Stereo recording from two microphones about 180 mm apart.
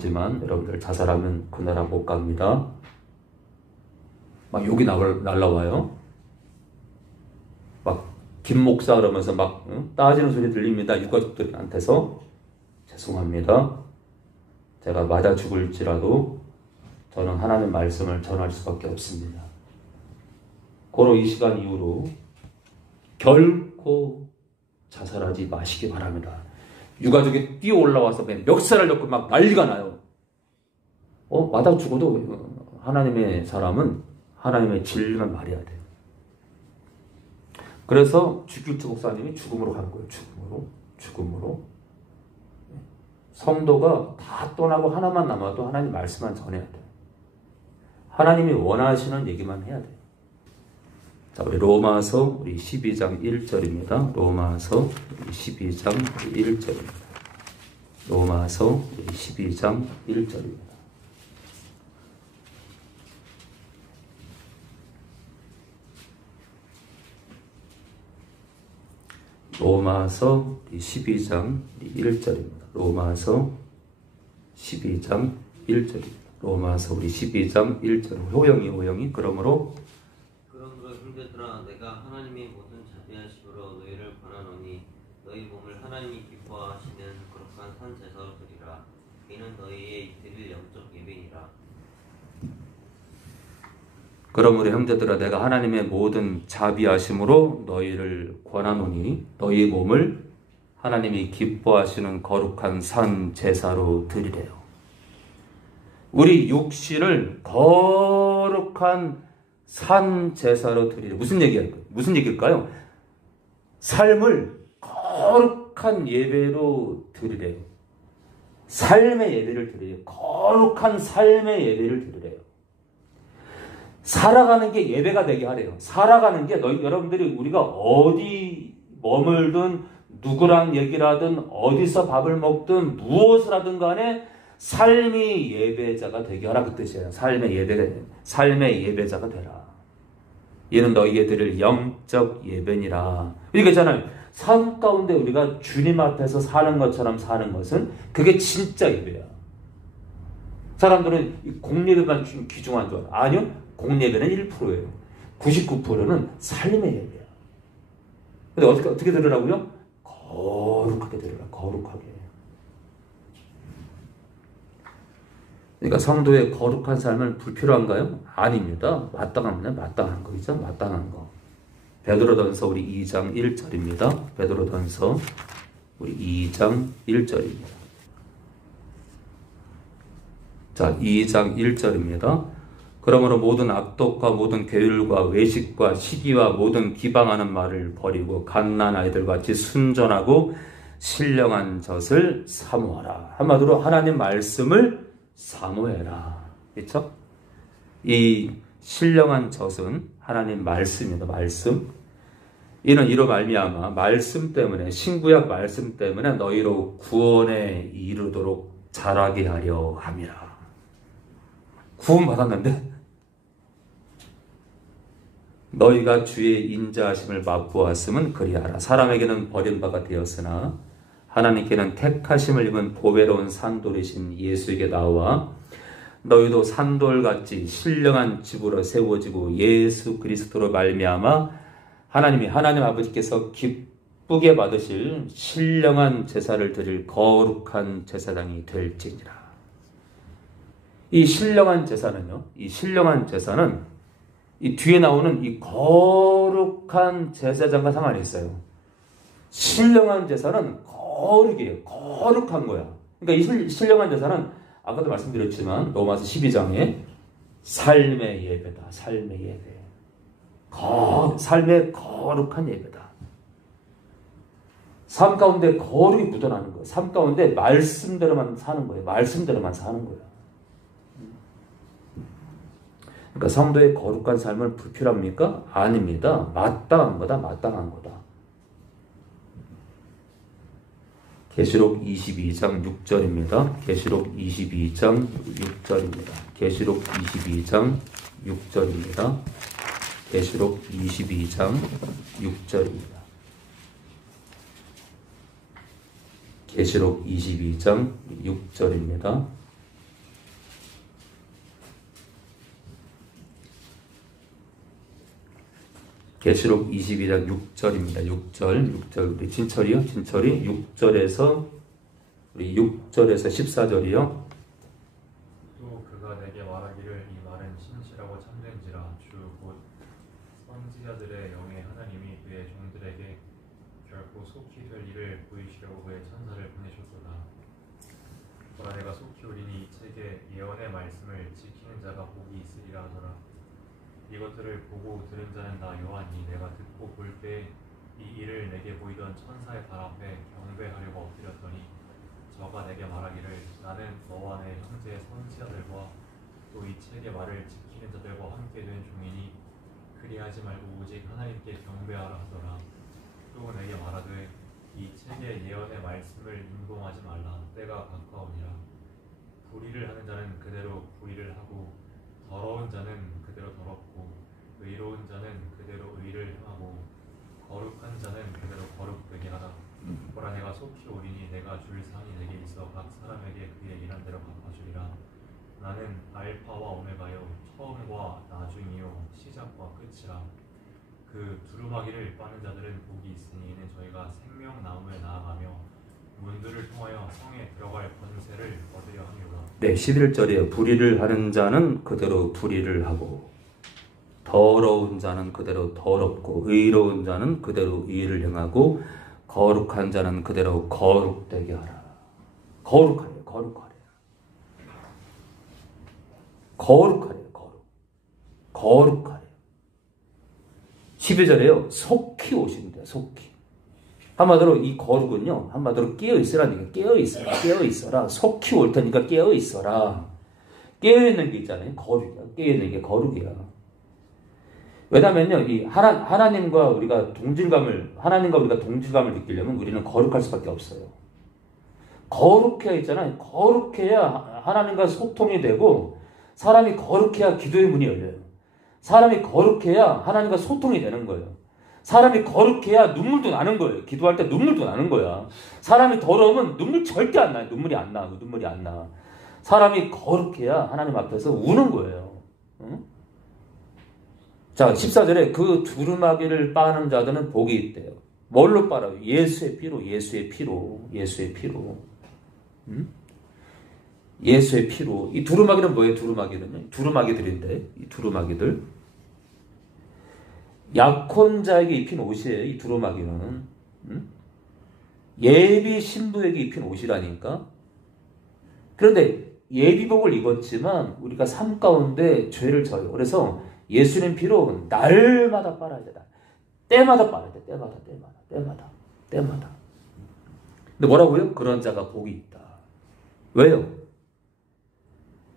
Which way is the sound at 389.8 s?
5° left (ahead or behind).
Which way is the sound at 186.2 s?
10° left (ahead or behind).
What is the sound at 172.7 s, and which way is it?
A man's voice, 5° left (ahead or behind).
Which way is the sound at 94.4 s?
Centre (ahead or behind).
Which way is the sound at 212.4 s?
5° right (ahead or behind).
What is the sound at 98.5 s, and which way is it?
Speech, 10° left (ahead or behind).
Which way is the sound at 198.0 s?
10° left (ahead or behind).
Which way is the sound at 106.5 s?
Centre (ahead or behind).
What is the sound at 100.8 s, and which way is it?
A man's voice, 5° right (ahead or behind).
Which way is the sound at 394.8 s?
Centre (ahead or behind).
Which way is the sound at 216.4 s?
10° left (ahead or behind).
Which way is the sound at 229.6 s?
10° left (ahead or behind).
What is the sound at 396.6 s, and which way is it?
Speech, 10° left (ahead or behind).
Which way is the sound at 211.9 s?
5° right (ahead or behind).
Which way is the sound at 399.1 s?
5° left (ahead or behind).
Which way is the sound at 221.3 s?
10° left (ahead or behind).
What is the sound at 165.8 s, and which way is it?
Speech, 20° left (ahead or behind).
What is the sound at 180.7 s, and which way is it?
A man's voice, centre (ahead or behind).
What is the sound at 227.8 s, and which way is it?
Speech, 15° left (ahead or behind).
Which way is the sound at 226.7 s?
Centre (ahead or behind).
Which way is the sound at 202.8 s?
10° left (ahead or behind).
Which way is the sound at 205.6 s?
20° left (ahead or behind).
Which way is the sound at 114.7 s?
10° left (ahead or behind).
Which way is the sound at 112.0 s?
5° left (ahead or behind).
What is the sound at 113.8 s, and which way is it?
Speech, 5° left (ahead or behind).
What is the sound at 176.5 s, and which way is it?
A man's voice, centre (ahead or behind).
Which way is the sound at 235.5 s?
25° left (ahead or behind).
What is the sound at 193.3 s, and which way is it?
A man's voice, 20° left (ahead or behind).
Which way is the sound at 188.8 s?
15° left (ahead or behind).